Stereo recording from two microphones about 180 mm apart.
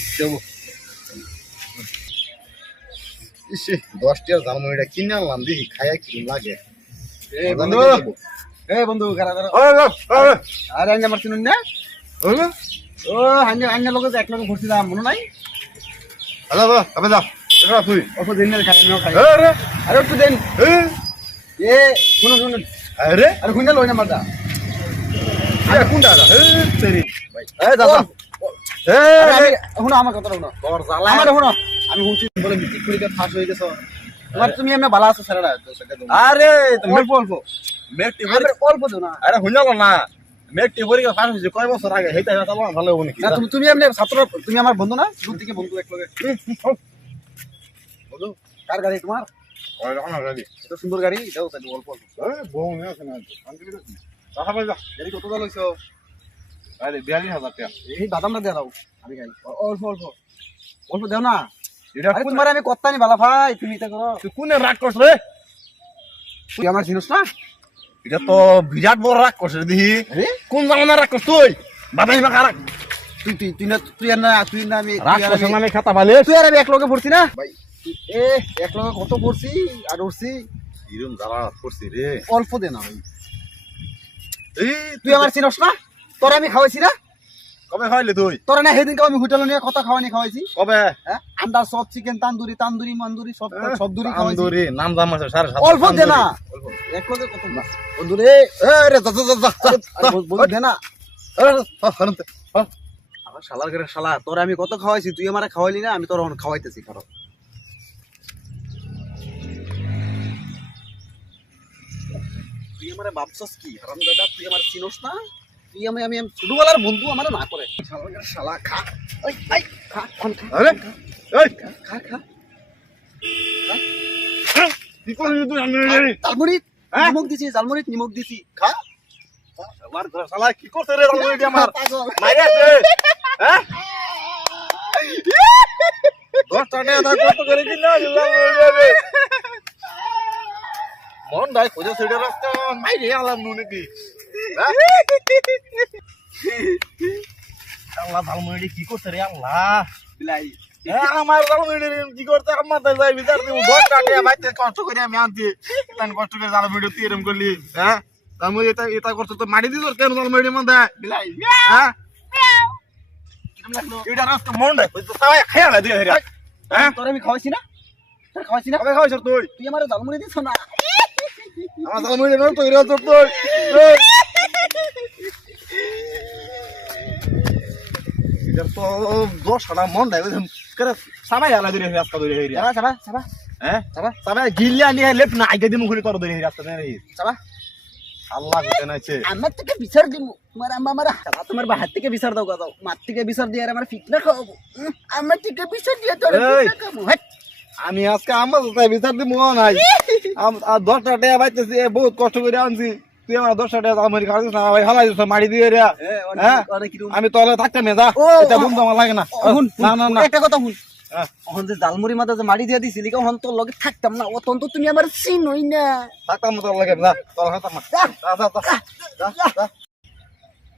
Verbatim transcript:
দশ টাকা জালমুড়িটা কিনে আনলাম, দেখি খাইয়া কি লাগে। বন্ধু এ বন্ধু আরে আমার চিনুন না ও হাঙ্গে হাঙ্গে লোক এক লোক ঘুরছিলাম মনে নাই। হ্যালো তবে যাও তুই অত দিন খাই খাই আরে একটু দেন এ শুনুন শুনুন আরে আরে কোনটা লই না মারদা কোনটা ভাই এই দাদা আমার কথা শুনো আমার শুনো আমি শুনছি বলে মিটিং করে ফাঁস হয়ে গেছো তোমার তুমি এমনি ভালো আছো স্যার আরে তুমি অল্প অল্প মেট্রিক অল্প দাও না আরে শুনল না মেট্রিক পরীক্ষা ফাঁস হয়েছে কয় বছর আগে সেইটা ভালো হবো নাকি তুমি তুমি এমনি ছাত্র তুমি আমার বন্ধু না দূর থেকে বন্ধু এক লগে বলো কার গাড়ি তোমার আমার গাড়ি এত সুন্দর গাড়ি দাও তাই অল্প অল্প বউ না আছে না টাকা পয়সা গাড়ি কত দাম লইছো আরে বিয়াল্লিশ হাজার টাকা এই বাদামটা দিয়ে দাও আমি খাই অল্প অল্প অল্প দাও না এটা কোন মারে আমি কত্তা নি বালা ভাই তুমি এটা করো তুই কোনে রাগ করছ রে তুই আমার চিনস না এটা তো বিরাট বড় রাগ করছ দেখি কোন জামানা রাগ করছ তুই বাদামি মাখা রাগ তুই তুই তুই না তুই না তুই না আমি রাগ করছ মানে খাতা ভালে তুই আর আমি এক লগে পড়ছি না ভাই এ এক লগে কত পড়ছি আর উড়ছি এরকম জ্বালা পড়ছি রে অল্প দে না ভাই এই তুই আমার চিনস না তোর আমি খাওয়াইছি না কবে খাওয়াইলি তুই তোর না সেদিন আমি হোটেল নিয়ে কত খাওয়ানি খাওয়াইছি কবে হ্যাঁ আন্ডা সব চিকেন তান্দুরি তান্দুরি মান্দুরি সব সব দুরি খাওয়াইছি তান্দুরি নাম দাম আছে সাড়ে সাত অল্প দে না এক লগে কত না বন্ধু রে এ রে যা যা যা বল দে না আরে হরন্ত আমার শালার করে শালা তোর আমি কত খাওয়াইছি তুই আমারে খাওয়াইলি না আমি তোর এখন খাওয়াইতেছি খারাপ তুই আমারে বাপসস কি হারামজাদা তুই আমার চিনস না তুই আমি আমি ছোটবেলার বন্ধু আমার না করে শালা খা ওই আই খা কোন খা আরে এই খা খা কি করলি তুই জালমুড়ি জালমুড়ি নিমক দিছি জালমুড়ি নিমক দিছি খা আমার শালা কি করছ রে জালমুড়ি আমার মাইরা দে হ্যাঁ দশ টাকা দা কত করে কিনা জালমুড়ি মন দাই কোজা সেটা রাস্তা মাইরে আলাম নু নাকি আল্লাহ জালমুড়ি কি করতে রে আল্লাহ বিলাই আমার জালমুড়ি কি করতে আমার তাই যাই বিচার দিব দশ টাকা বাইতে কষ্ট করে আমি আনছি তান কষ্ট করে জালমুড়ি তুই এরকম করলি হ্যাঁ জালমুড়ি এটা এটা করতে তো মারি দিছ কেন জালমুড়ি মধ্যে বিলাই হ্যাঁ কিরম লাগলো এটা রাস্তা মন দাই তো সবাই খায়া দিয়ে রে হ্যাঁ তোরে আমি খাওয়াইছি না তোর খাওয়াইছি না কবে খাওয়াইছ তুই তুই আমারে জালমুড়ি দিছ না আমার জালমুড়ি না তুই রে তোর এটা তো দশ টাকা মন দেয় করে সবাই আলাদা ধরে রাস্তা ধরে হেরি সাবা সাবা সাবা হ্যাঁ সাবা সাবা গিল্লা নিয়ে লেপ না আইতে দিমু খুলি তোর ধরে রাস্তা ধরে সাবা আল্লাহ কত নাইছে আমার থেকে বিচার দিমু তোমার আম্মা মারা তোমার বাহাত থেকে বিচার দাও দাও মার থেকে বিচার দিয়ে আমার ফিটনা খাওয়াবো আমার থেকে বিচার দিয়ে তোর ফিটনা খাবো আমি আজকে আমার তাই বিচার দিমু নাই আর দশ টাকা বাইতেছি বহুত কষ্ট করে আনছি তুই আমার দশ টাকা জালমুড়ি খাওয়াছিস না ভাই হালাই মারি দিয়ে রে হ্যাঁ আমি তোলে থাকতাম না যা এটা বুঝতে আমার লাগে না না না না একটা কথা শুন এখন যে জালমুড়ি মাথা যে মারি দিয়ে দিছিলি এখন তোর লগে থাকতাম না অতন তো তুমি আমার চিনই না থাকতাম তোর লগে যা তোর হাতাম না যা যা যা যা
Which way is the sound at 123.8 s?
55° right (ahead or behind).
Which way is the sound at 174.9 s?
20° left (ahead or behind).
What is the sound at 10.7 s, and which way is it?
Speech, 10° left (ahead or behind).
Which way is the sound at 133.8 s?
15° right (ahead or behind).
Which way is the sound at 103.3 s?
5° right (ahead or behind).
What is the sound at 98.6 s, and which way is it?
Speech, 5° left (ahead or behind).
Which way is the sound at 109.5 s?
60° right (ahead or behind).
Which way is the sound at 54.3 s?
10° right (ahead or behind).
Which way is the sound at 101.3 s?
5° left (ahead or behind).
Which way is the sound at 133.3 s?
5° left (ahead or behind).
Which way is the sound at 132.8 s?
20° right (ahead or behind).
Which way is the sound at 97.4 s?
55° right (ahead or behind).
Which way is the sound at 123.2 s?
50° right (ahead or behind).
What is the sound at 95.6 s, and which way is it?
A man's voice, 10° right (ahead or behind).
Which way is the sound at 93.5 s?
10° left (ahead or behind).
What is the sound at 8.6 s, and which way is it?
Speech, 10° left (ahead or behind).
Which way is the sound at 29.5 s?
15° right (ahead or behind).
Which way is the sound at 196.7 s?
10° left (ahead or behind).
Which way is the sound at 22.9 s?
10° right (ahead or behind).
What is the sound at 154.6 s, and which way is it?
Speech, 10° right (ahead or behind).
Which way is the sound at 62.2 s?
10° left (ahead or behind).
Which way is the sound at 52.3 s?
10° right (ahead or behind).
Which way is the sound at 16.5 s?
15° right (ahead or behind).